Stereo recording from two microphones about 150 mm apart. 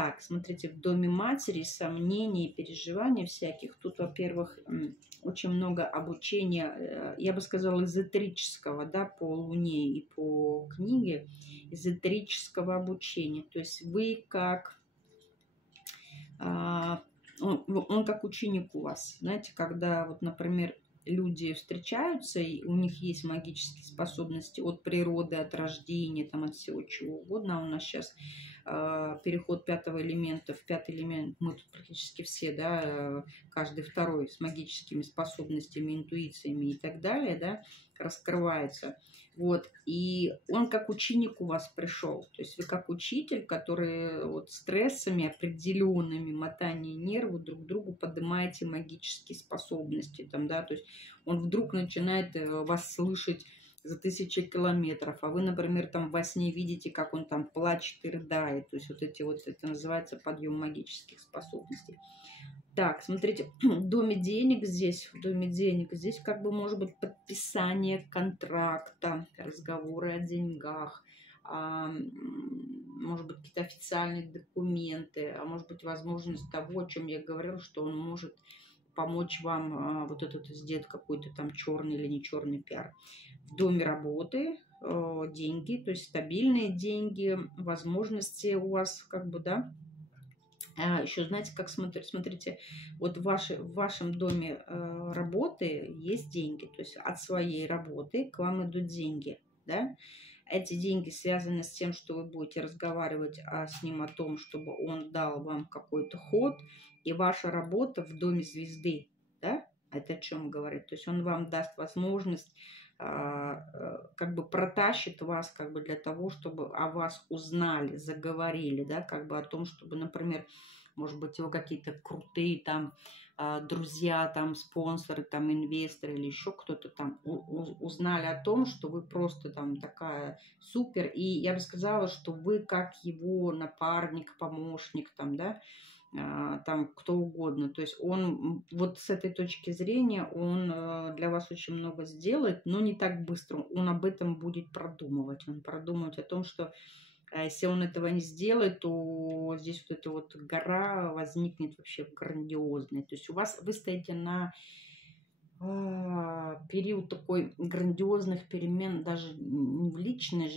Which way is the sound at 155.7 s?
30° left (ahead or behind).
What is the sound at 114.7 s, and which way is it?
Speech, 40° left (ahead or behind).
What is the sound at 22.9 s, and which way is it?
Speech, 45° left (ahead or behind).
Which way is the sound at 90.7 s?
40° left (ahead or behind).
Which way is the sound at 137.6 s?
40° left (ahead or behind).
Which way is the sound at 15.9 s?
45° left (ahead or behind).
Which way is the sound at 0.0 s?
45° left (ahead or behind).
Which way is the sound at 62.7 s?
40° left (ahead or behind).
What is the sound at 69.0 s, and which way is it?
Speech, 45° left (ahead or behind).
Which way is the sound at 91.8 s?
40° left (ahead or behind).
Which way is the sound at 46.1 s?
40° left (ahead or behind).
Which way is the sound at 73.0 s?
35° left (ahead or behind).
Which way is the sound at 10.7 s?
45° left (ahead or behind).